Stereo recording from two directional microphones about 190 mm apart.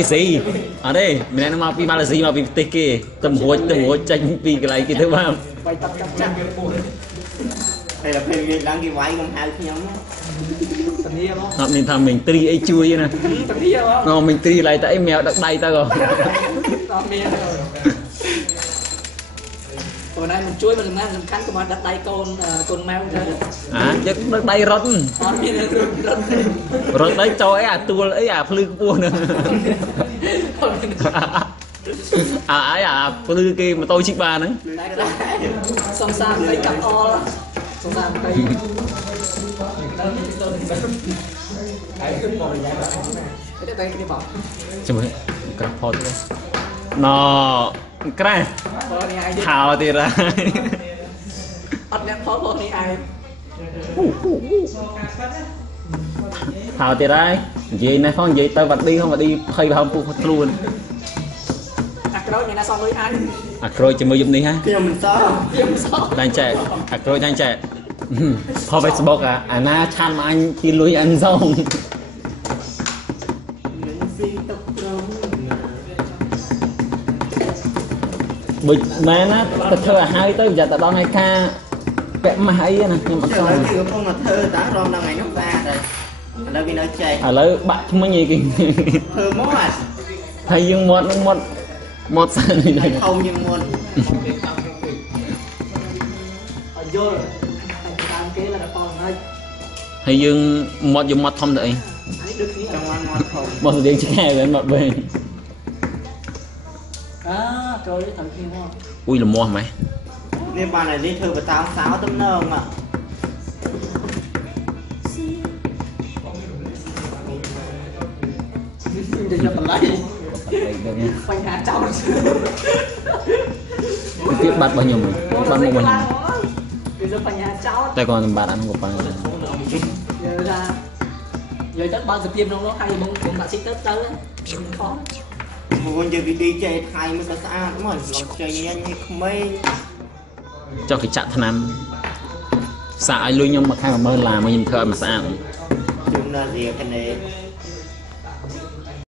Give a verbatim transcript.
gì ở đây mình đang pi Malaysia mà pi tê kia tầm hối tầm hối tranh pi cái này kia thứ ba đây là phim đang đi váy con hai nhóm họ mình thầm mình tri ấy chui nè ngon mình tri lại tại mèo đặt đây ta rồi hồi nay mình chuối mình mình cắn cái mặt đặt đây con con mèo à chắc đặt đây rót rót đấy cho ấy à tua ấy à phư buồn à ấy à phư kia mà tôi chiếc ba nữa xong sang lấy cặp o xong sang đây cuma kerapot no keren hào thì ra hào thì ra gì này phong gì tao vật đi không mà đi hay không phụ luôn acro chỉ mới dùng đi ha đang chạy acro đang chạyพอ Facebook อ่ะอันน่าชันมาอันที่ลุยอันส่งบึกแม่นะแต่เธอให้tới giờตอนnày ca kẹm mà hay nè nhưng mà sao không mà thơ đã ron đang ngày nó ra rồi là vì nó chạy à lấy bạn không có gì kì thơ mót thầy dương mót mót mót sao này không nhưng mót hay dương một dùng một thông đấy một điện chiếc hè đến một bên ui là mua mày nên bà này đi thử và tao sáu tấm nơ mà tiếp bắt bao nhiêu mình bắt một bao nhiêu tại còn bạn ăn một phần ra rồi chắc bao giờ phim trong đó hay mong cũng bạn xích tới tới khó một giờ đi chơi thay mới có xa đúng rồi chơi nhanh như không mấy cho cái chặt tham xạ ai lui nhưng mà khai mà mơ là mà nhìn thơ mà sao chúng là gì cái này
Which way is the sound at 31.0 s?
5° left (ahead or behind).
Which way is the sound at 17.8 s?
5° right (ahead or behind).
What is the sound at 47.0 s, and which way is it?
Speech, 5° right (ahead or behind).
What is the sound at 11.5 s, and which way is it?
A man's voice, 10° left (ahead or behind).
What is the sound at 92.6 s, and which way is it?
Speech, 25° right (ahead or behind).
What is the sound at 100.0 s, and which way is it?
A man's voice, 5° left (ahead or behind).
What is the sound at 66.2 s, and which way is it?
Speech, 10° left (ahead or behind).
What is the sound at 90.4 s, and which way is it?
Speech, 20° right (ahead or behind).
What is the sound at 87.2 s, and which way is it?
Speech, 20° right (ahead or behind).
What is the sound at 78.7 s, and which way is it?
Speech, 30° right (ahead or behind).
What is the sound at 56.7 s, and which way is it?
Speech, 15° right (ahead or behind).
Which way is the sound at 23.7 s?
Centre (ahead or behind).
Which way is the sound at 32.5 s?
5° left (ahead or behind).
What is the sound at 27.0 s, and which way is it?
A man's voice, 10° left (ahead or behind).